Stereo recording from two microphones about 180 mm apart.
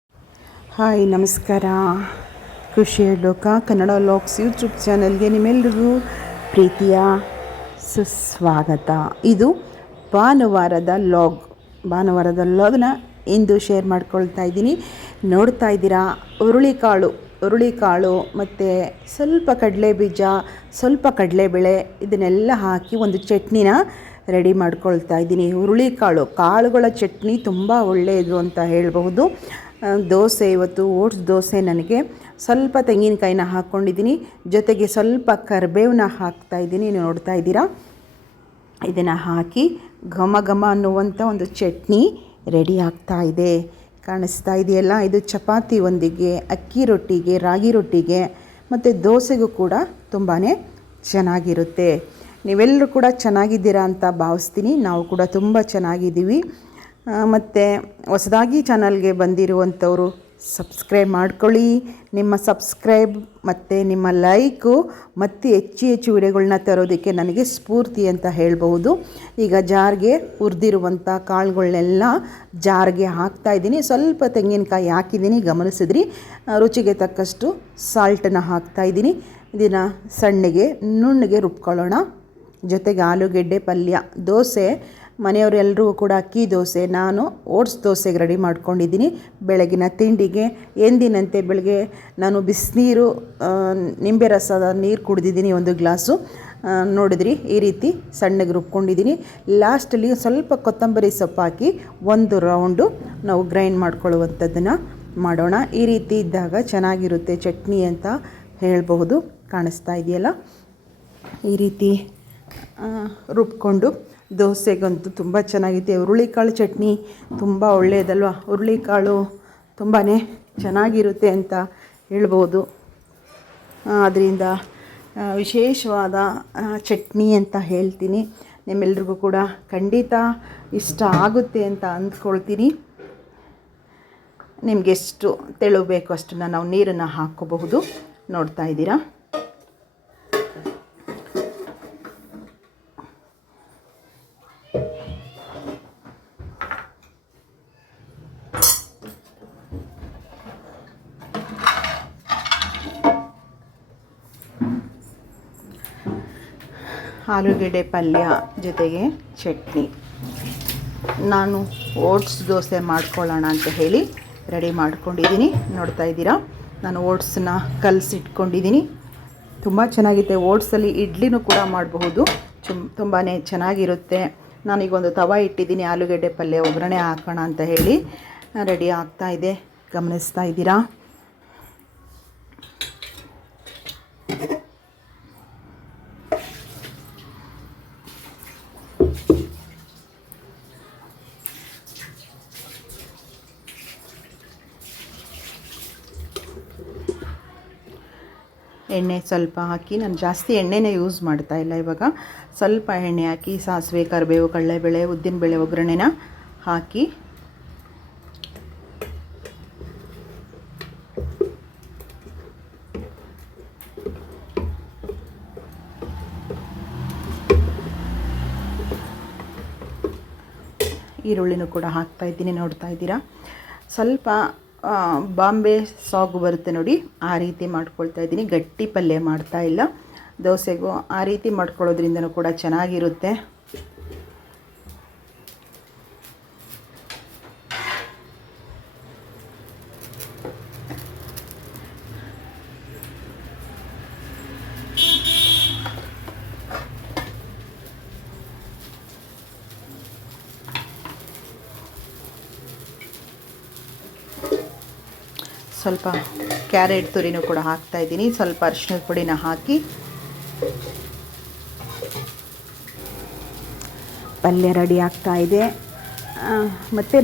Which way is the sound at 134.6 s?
Centre (ahead or behind).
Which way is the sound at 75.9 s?
15° right (ahead or behind).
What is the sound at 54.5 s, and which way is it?
Speech, 15° left (ahead or behind).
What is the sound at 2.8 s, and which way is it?
A woman's voice, 10° left (ahead or behind).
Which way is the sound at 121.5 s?
15° right (ahead or behind).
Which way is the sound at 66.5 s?
10° right (ahead or behind).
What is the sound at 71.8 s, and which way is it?
A woman's voice, 15° right (ahead or behind).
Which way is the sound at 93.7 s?
5° right (ahead or behind).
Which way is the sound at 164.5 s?
Centre (ahead or behind).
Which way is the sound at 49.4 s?
15° right (ahead or behind).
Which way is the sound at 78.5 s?
10° right (ahead or behind).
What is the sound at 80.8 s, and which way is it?
A woman's voice, centre (ahead or behind).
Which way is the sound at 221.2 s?
10° right (ahead or behind).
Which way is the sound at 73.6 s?
Centre (ahead or behind).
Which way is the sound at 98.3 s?
Centre (ahead or behind).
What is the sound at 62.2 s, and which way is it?
A woman's voice, 10° right (ahead or behind).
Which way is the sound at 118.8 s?
15° right (ahead or behind).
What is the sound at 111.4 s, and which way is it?
Speech, 10° left (ahead or behind).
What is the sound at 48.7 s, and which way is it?
Speech, 5° left (ahead or behind).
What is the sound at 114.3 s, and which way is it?
A woman's voice, 10° right (ahead or behind).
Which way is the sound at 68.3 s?
Centre (ahead or behind).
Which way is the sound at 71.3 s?
Centre (ahead or behind).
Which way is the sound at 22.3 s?
Centre (ahead or behind).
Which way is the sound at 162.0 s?
5° left (ahead or behind).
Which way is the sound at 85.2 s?
15° right (ahead or behind).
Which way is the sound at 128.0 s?
Centre (ahead or behind).